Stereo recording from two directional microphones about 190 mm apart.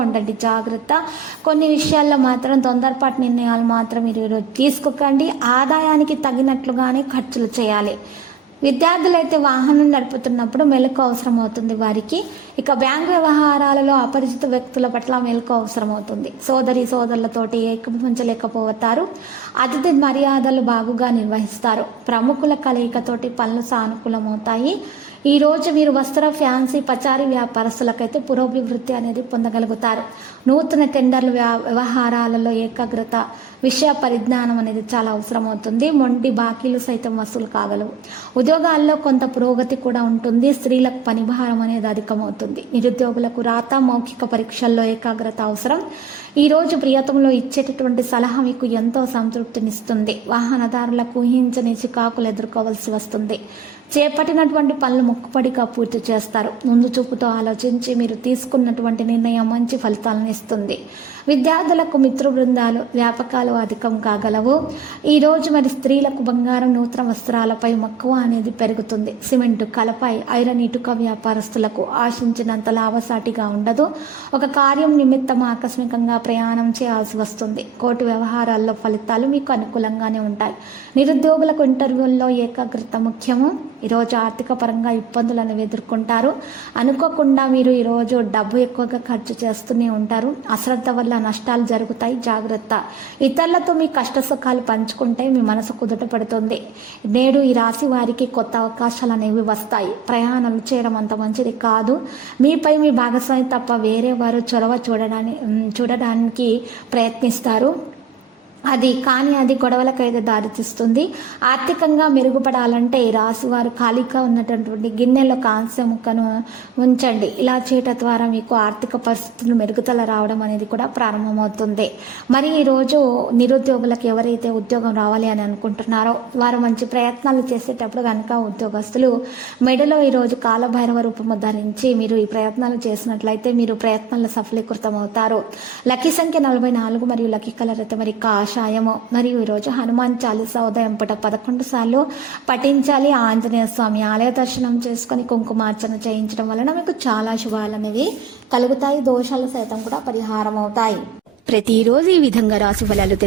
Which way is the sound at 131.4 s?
50° right (ahead or behind).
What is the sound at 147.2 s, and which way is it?
A woman's voice, 5° right (ahead or behind).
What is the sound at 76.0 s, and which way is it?
A woman's voice, 50° right (ahead or behind).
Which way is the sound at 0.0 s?
45° right (ahead or behind).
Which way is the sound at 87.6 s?
45° right (ahead or behind).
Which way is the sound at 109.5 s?
50° right (ahead or behind).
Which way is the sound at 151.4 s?
70° right (ahead or behind).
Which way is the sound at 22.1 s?
45° right (ahead or behind).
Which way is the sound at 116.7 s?
50° right (ahead or behind).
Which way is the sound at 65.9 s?
45° right (ahead or behind).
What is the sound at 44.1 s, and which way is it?
A woman's voice, 45° right (ahead or behind).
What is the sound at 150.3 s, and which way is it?
A woman's voice, 10° right (ahead or behind).